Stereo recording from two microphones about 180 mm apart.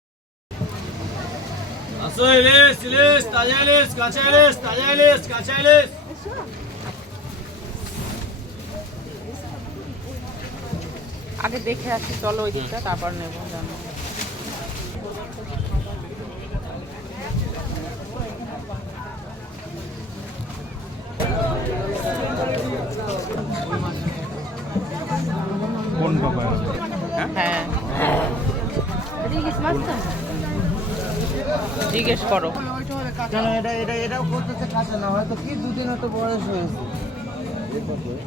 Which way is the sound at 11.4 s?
15° right (ahead or behind).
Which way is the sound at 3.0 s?
25° right (ahead or behind).